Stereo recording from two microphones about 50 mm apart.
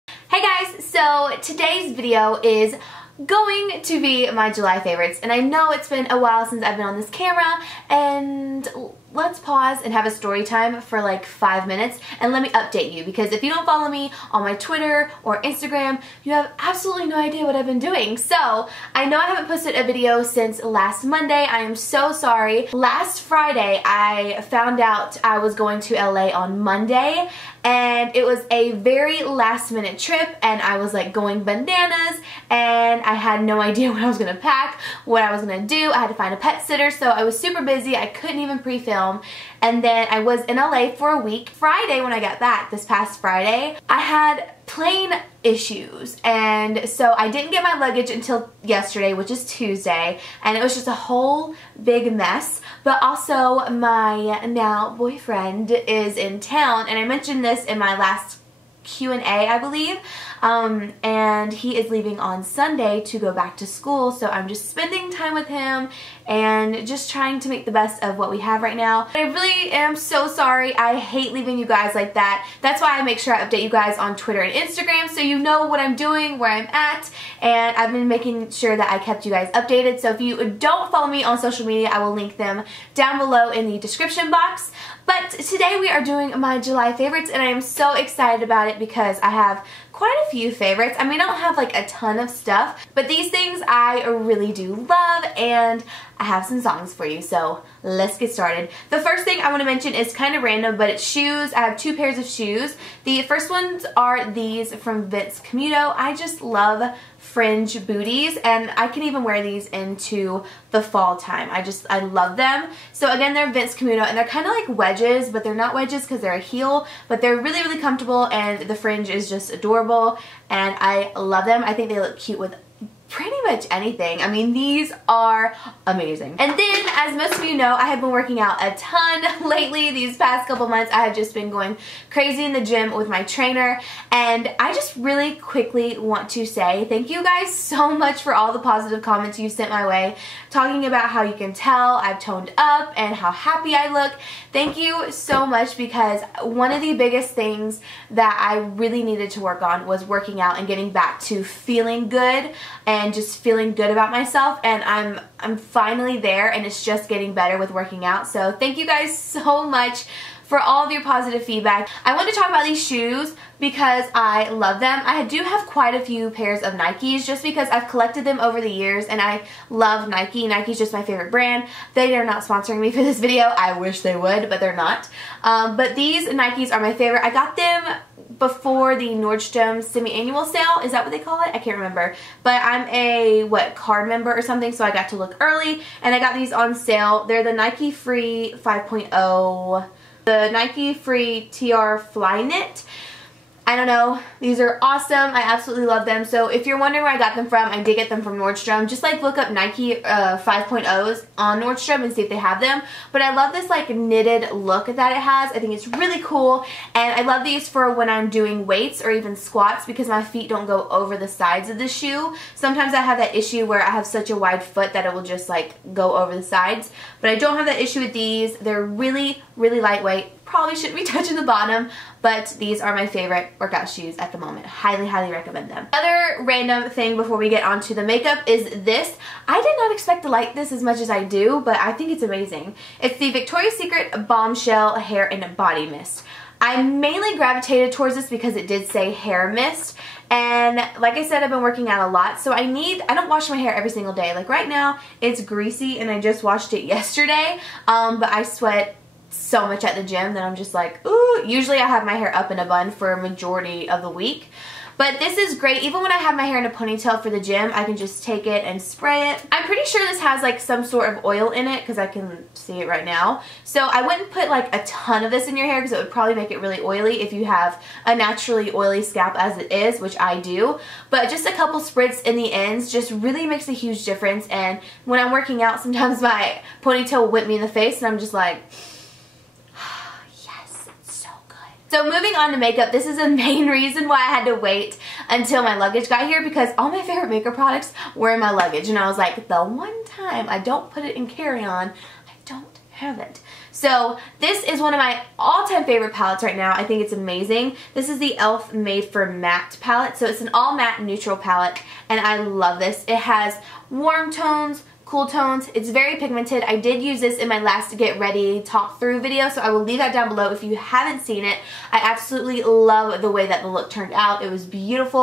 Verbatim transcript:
Hey guys, so today's video is going to be my July favorites, and I know it's been a while since I've been on this camera, and let's pause and have a story time for like five minutes and let me update you, because if you don't follow me on my Twitter or Instagram, you have absolutely no idea what I've been doing. So I know I haven't posted a video since last Monday. I am so sorry. Last Friday I found out I was going to L A on Monday, and it was a very last minute trip, and I was like going bananas, and I had no idea what I was gonna pack, what I was gonna do. I had to find a pet sitter, so I was super busy. I couldn't even pre-film. And then I was in L A for a week. Friday, when I got back, this past Friday, I had plane issues, and so I didn't get my luggage until yesterday, which is Tuesday, and it was just a whole big mess. But also my now boyfriend is in town, and I mentioned this in my last Q and A, I believe, um, and he is leaving on Sunday to go back to school, so I'm just spending time with him and just trying to make the best of what we have right now. I really am so sorry. I hate leaving you guys like that. That's why I make sure I update you guys on Twitter and Instagram, so you know what I'm doing, where I'm at, and I've been making sure that I kept you guys updated. So if you don't follow me on social media, I will link them down below in the description box. But today we are doing my July favorites, and I am so excited about it because I have quite a few favorites. I mean, I don't have like a ton of stuff, but these things I really do love, and I have some songs for you, so let's get started. The first thing I want to mention is kind of random, but it's shoes. I have two pairs of shoes. The first ones are these from Vince Camuto. I just love fringe booties, and I can even wear these into the fall time. I just, I love them. So again, they're Vince Camuto, and they're kind of like wedges, but they're not wedges because they're a heel, but they're really, really comfortable, and the fringe is just adorable, and I love them. I think they look cute with pretty much anything. I mean, these are amazing. And then, as most of you know, I have been working out a ton lately. These past couple months, I have just been going crazy in the gym with my trainer, and I just really quickly want to say thank you guys so much for all the positive comments you sent my way, talking about how you can tell I've toned up and how happy I look. Thank you so much, because one of the biggest things that I really needed to work on was working out and getting back to feeling good and just feeling good about myself, and I'm I'm finally there, and it's just getting better with working out. So thank you guys so much for all of your positive feedback. I want to talk about these shoes because I love them. I do have quite a few pairs of Nikes just because I've collected them over the years and I love Nike. Nike's just my favorite brand. They are not sponsoring me for this video. I wish they would, but they're not. Um, but these Nikes are my favorite. I got them before the Nordstrom semi-annual sale. Is that what they call it? I can't remember. But I'm a, what, card member or something, so I got to look early and I got these on sale. They're the Nike Free five point oh, the Nike Free T R Flyknit. I don't know. These are awesome. I absolutely love them. So if you're wondering where I got them from, I did get them from Nordstrom. Just like look up Nike uh, five point ohs on Nordstrom and see if they have them. But I love this like knitted look that it has. I think it's really cool. And I love these for when I'm doing weights or even squats because my feet don't go over the sides of the shoe. Sometimes I have that issue where I have such a wide foot that it will just like go over the sides. But I don't have that issue with these. They're really, really lightweight. Probably shouldn't be touching the bottom, but these are my favorite workout shoes at the moment. Highly, highly recommend them. Other random thing before we get on to the makeup is this. I did not expect to like this as much as I do, but I think it's amazing. It's the Victoria's Secret Bombshell Hair and Body Mist. I mainly gravitated towards this because it did say hair mist, and like I said, I've been working out a lot, so I need, I don't wash my hair every single day. Like right now, it's greasy and I just washed it yesterday, um, but I sweat so much at the gym that I'm just like, ooh. Usually I have my hair up in a bun for a majority of the week. But this is great. Even when I have my hair in a ponytail for the gym, I can just take it and spray it. I'm pretty sure this has like some sort of oil in it because I can see it right now. So I wouldn't put like a ton of this in your hair because it would probably make it really oily if you have a naturally oily scalp as it is, which I do. But just a couple spritz in the ends just really makes a huge difference. And when I'm working out, sometimes my ponytail will whip me in the face and I'm just like, so moving on to makeup, this is the main reason why I had to wait until my luggage got here because all my favorite makeup products were in my luggage. And I was like, the one time I don't put it in carry-on, I don't have it. So this is one of my all-time favorite palettes right now. I think it's amazing. This is the e l f Made for Matte palette. So it's an all-matte neutral palette and I love this. It has warm tones, cool tones. It's very pigmented. I did use this in my last Get Ready talk through video, so I will leave that down below if you haven't seen it. I absolutely love the way that the look turned out. It was beautiful.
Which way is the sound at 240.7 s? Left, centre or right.
Centre.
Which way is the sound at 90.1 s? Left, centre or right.
Centre.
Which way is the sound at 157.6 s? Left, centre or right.
Centre.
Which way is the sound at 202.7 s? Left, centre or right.
Centre.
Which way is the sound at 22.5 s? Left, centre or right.
Centre.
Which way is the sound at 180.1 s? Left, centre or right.
Centre.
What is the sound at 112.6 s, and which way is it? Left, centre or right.
A woman's voice, centre.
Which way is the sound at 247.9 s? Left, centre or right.
Centre.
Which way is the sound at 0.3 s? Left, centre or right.
Centre.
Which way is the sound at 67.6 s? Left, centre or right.
Centre.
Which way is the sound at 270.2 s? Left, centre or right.
Centre.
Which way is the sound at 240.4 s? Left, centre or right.
Centre.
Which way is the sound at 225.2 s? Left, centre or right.
Centre.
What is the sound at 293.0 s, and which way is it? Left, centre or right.
A woman's voice, centre.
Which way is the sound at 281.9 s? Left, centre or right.
Centre.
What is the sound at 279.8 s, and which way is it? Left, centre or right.
Gasp, centre.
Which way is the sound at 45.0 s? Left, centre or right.
Centre.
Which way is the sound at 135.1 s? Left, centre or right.
Centre.